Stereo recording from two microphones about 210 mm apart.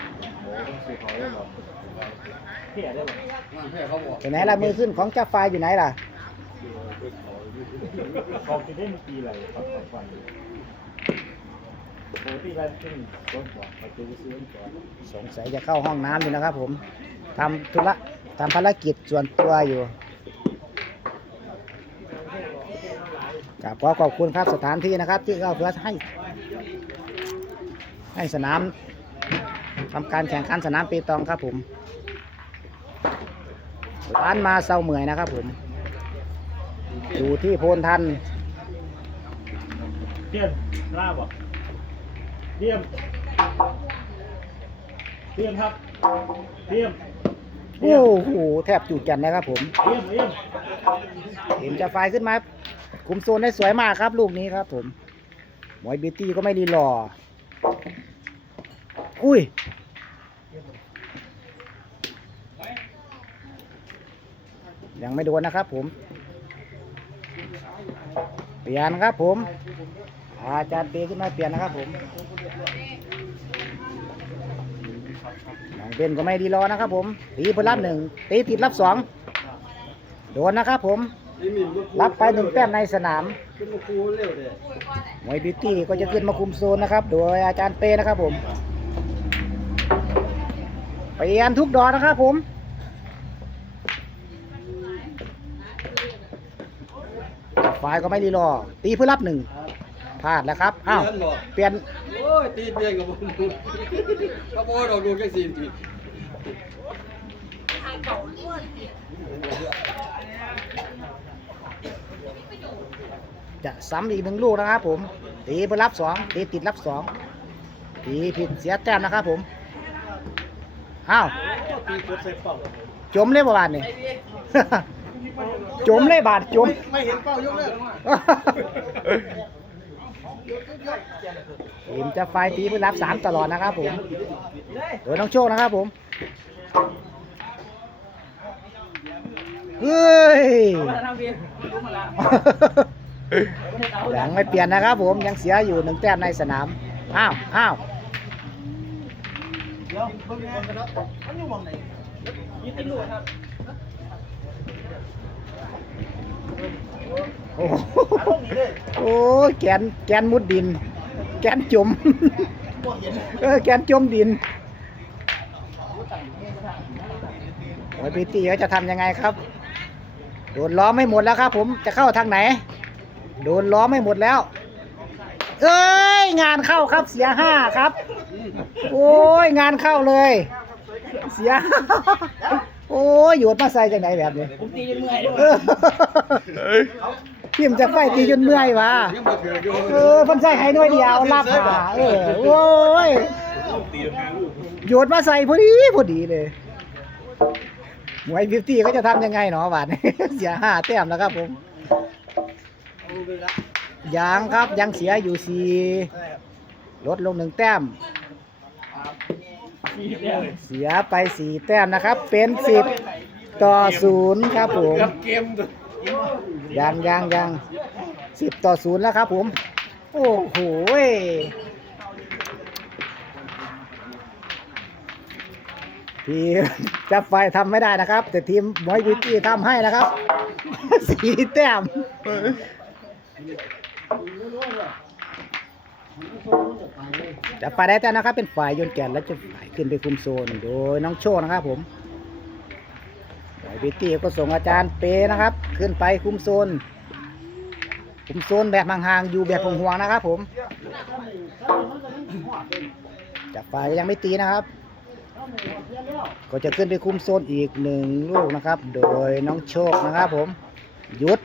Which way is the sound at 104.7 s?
55° left (ahead or behind).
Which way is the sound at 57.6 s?
40° left (ahead or behind).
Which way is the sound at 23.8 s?
10° left (ahead or behind).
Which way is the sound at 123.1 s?
Centre (ahead or behind).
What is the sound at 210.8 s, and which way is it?
Speech, 10° right (ahead or behind).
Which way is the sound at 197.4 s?
50° right (ahead or behind).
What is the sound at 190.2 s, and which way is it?
Speech, 15° left (ahead or behind).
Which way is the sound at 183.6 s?
15° left (ahead or behind).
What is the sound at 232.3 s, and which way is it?
Speech, 20° left (ahead or behind).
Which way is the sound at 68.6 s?
5° left (ahead or behind).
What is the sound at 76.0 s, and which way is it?
Speech, 5° left (ahead or behind).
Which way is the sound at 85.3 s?
5° right (ahead or behind).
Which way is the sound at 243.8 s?
5° left (ahead or behind).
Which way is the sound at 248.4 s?
5° left (ahead or behind).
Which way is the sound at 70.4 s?
5° right (ahead or behind).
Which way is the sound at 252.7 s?
30° left (ahead or behind).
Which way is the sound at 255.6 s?
30° left (ahead or behind).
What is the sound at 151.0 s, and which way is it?
Speech, 30° left (ahead or behind).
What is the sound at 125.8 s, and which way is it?
Speech, 5° left (ahead or behind).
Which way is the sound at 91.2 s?
5° right (ahead or behind).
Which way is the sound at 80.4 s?
5° left (ahead or behind).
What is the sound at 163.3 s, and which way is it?
Speech, 5° right (ahead or behind).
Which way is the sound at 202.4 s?
55° right (ahead or behind).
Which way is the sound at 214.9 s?
45° left (ahead or behind).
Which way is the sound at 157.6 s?
Centre (ahead or behind).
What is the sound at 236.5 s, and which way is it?
Speech, 45° right (ahead or behind).